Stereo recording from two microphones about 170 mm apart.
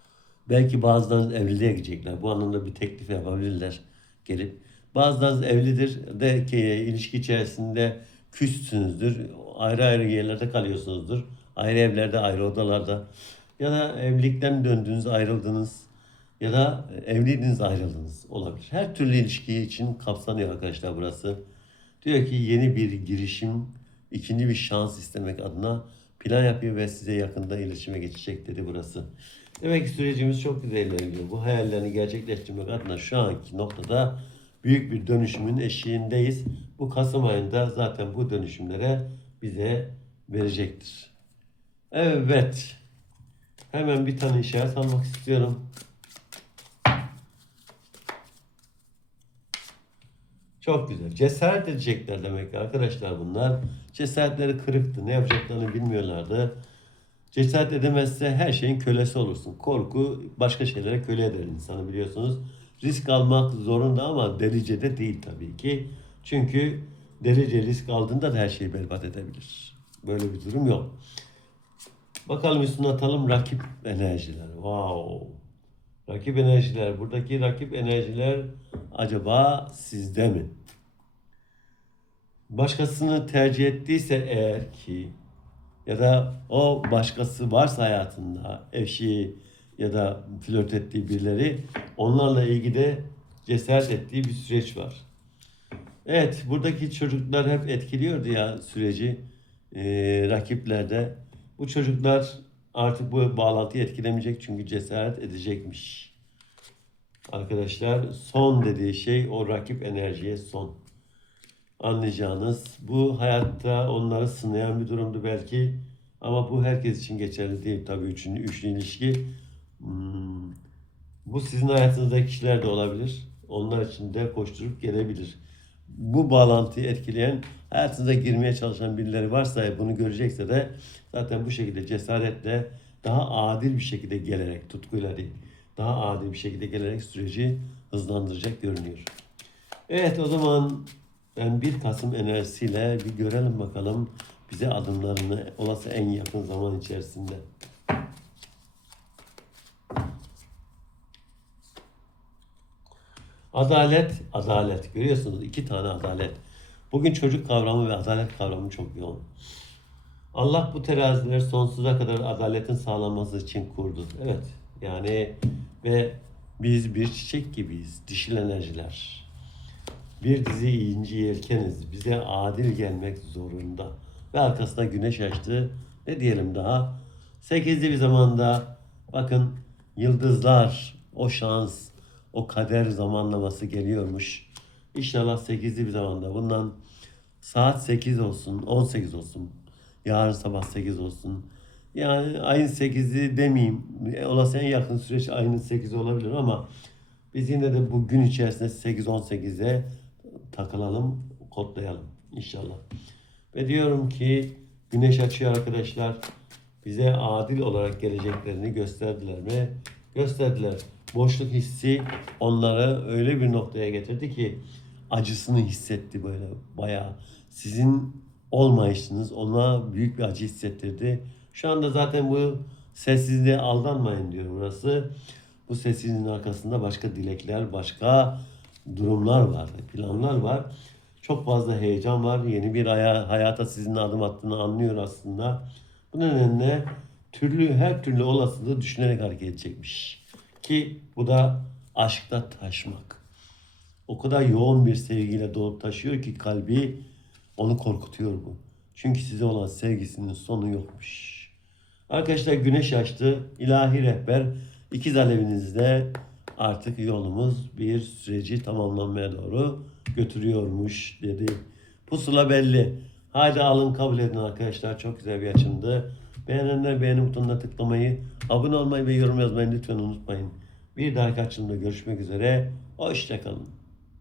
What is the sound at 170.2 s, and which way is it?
Speech, 45° left (ahead or behind).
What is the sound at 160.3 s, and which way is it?
A man's voice, 30° left (ahead or behind).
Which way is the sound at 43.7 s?
45° left (ahead or behind).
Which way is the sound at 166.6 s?
50° left (ahead or behind).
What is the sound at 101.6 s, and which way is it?
A man's voice, 40° left (ahead or behind).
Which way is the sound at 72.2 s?
35° left (ahead or behind).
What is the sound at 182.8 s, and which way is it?
Speech, 50° left (ahead or behind).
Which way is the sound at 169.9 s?
25° left (ahead or behind).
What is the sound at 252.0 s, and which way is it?
Speech, 45° left (ahead or behind).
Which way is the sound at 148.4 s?
30° left (ahead or behind).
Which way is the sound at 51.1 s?
45° left (ahead or behind).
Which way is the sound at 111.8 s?
50° left (ahead or behind).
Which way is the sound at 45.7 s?
20° left (ahead or behind).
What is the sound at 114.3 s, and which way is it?
Speech, 45° left (ahead or behind).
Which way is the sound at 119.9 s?
40° left (ahead or behind).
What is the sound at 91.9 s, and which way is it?
A man's voice, 40° left (ahead or behind).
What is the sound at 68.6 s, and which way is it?
Speech, 55° left (ahead or behind).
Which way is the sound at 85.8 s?
50° left (ahead or behind).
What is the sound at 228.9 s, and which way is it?
A man's voice, 40° left (ahead or behind).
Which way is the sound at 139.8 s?
40° left (ahead or behind).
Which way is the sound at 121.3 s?
40° left (ahead or behind).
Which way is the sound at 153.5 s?
45° left (ahead or behind).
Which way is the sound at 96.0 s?
45° left (ahead or behind).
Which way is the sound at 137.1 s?
50° left (ahead or behind).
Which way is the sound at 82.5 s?
40° left (ahead or behind).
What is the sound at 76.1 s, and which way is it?
Speech, 40° left (ahead or behind).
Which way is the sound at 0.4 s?
50° left (ahead or behind).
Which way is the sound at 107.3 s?
40° left (ahead or behind).